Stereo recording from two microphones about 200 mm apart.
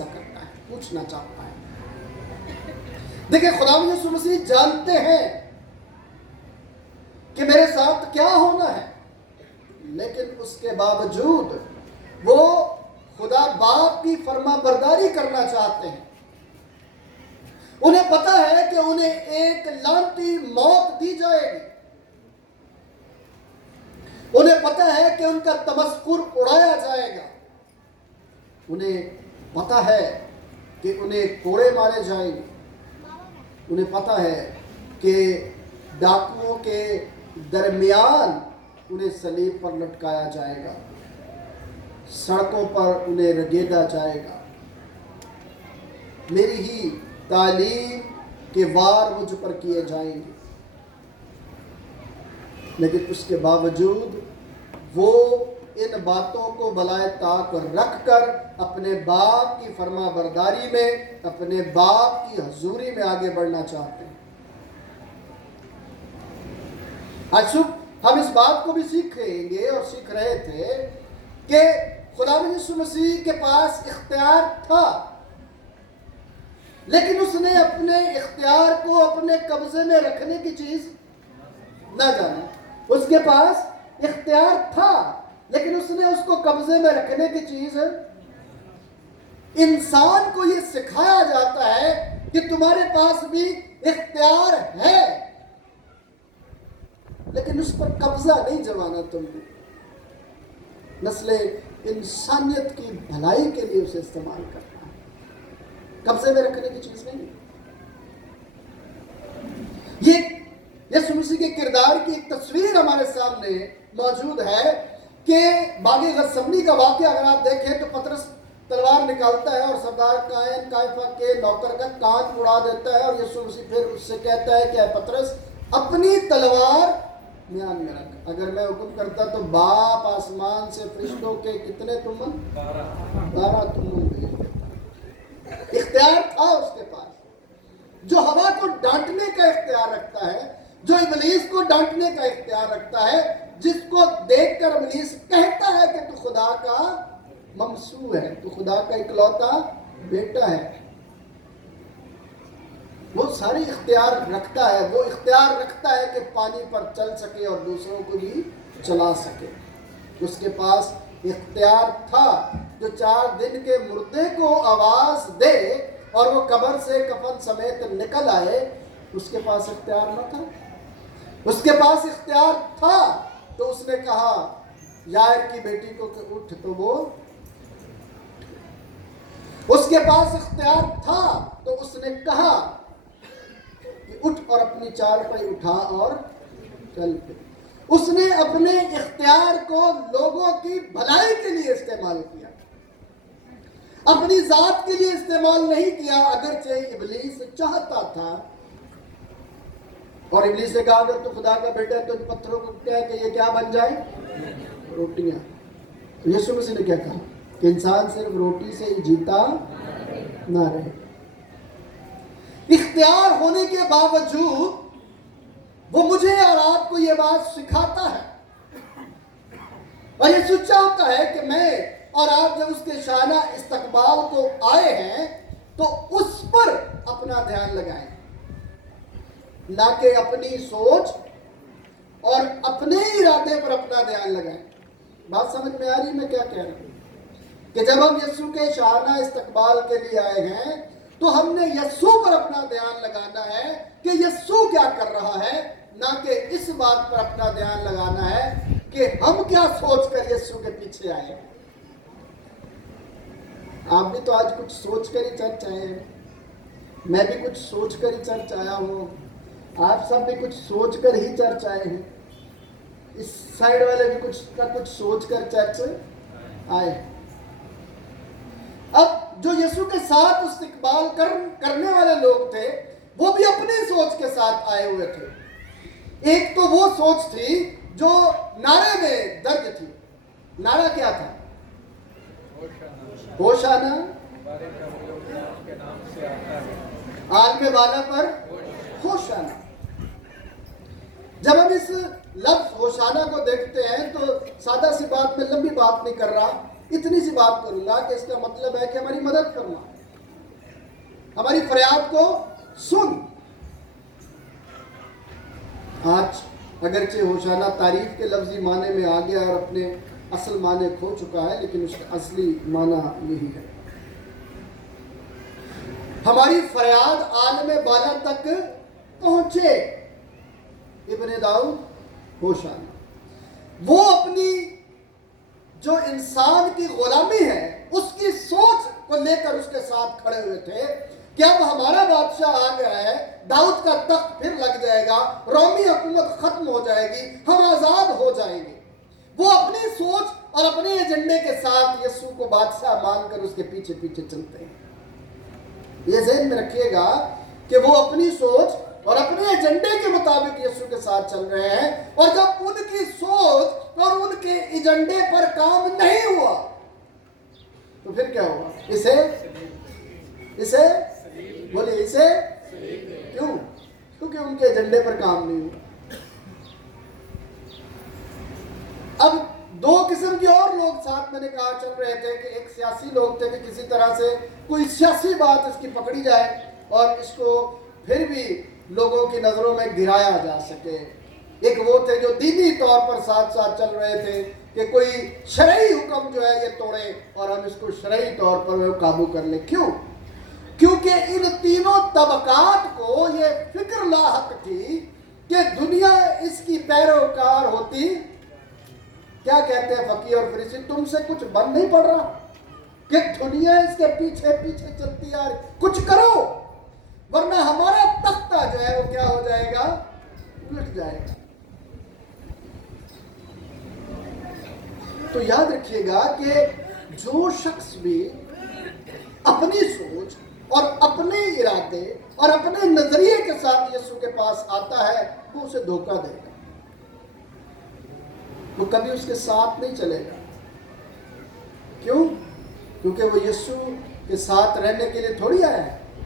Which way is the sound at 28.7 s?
30° left (ahead or behind).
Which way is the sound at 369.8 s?
60° left (ahead or behind).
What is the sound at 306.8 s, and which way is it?
A man's voice, 60° left (ahead or behind).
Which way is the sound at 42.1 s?
60° left (ahead or behind).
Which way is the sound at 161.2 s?
60° left (ahead or behind).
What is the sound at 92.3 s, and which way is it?
A woman's voice, 60° left (ahead or behind).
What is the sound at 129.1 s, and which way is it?
Speech, 60° left (ahead or behind).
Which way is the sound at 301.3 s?
60° left (ahead or behind).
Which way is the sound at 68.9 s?
60° left (ahead or behind).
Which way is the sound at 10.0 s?
60° left (ahead or behind).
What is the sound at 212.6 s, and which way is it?
A woman's voice, 60° left (ahead or behind).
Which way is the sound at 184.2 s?
60° left (ahead or behind).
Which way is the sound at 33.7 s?
60° left (ahead or behind).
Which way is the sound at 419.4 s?
60° left (ahead or behind).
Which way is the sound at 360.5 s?
60° left (ahead or behind).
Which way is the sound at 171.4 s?
60° left (ahead or behind).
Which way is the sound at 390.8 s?
60° left (ahead or behind).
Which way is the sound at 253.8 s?
60° left (ahead or behind).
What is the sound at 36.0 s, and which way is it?
A man's voice, 60° left (ahead or behind).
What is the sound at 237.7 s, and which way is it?
A man's voice, 60° left (ahead or behind).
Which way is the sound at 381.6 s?
60° left (ahead or behind).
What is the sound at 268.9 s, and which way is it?
A man's voice, 60° left (ahead or behind).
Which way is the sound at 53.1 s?
60° left (ahead or behind).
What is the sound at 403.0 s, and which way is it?
A man's voice, 60° left (ahead or behind).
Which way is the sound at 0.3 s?
60° left (ahead or behind).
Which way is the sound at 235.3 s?
60° left (ahead or behind).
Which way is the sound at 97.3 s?
60° left (ahead or behind).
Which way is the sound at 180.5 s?
60° left (ahead or behind).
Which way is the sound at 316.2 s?
60° left (ahead or behind).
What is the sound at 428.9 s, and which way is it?
A woman's voice, 60° left (ahead or behind).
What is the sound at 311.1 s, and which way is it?
A man's voice, 60° left (ahead or behind).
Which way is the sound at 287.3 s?
60° left (ahead or behind).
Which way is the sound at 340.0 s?
60° left (ahead or behind).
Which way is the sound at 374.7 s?
60° left (ahead or behind).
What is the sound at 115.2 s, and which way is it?
Speech, 60° left (ahead or behind).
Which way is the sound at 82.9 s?
60° left (ahead or behind).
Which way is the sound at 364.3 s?
60° left (ahead or behind).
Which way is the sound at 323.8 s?
60° left (ahead or behind).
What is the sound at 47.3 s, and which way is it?
A man's voice, 60° left (ahead or behind).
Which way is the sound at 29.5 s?
60° left (ahead or behind).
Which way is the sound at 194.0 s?
60° left (ahead or behind).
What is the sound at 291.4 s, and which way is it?
A woman's voice, 60° left (ahead or behind).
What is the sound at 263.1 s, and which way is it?
Speech, 60° left (ahead or behind).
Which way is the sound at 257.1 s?
60° left (ahead or behind).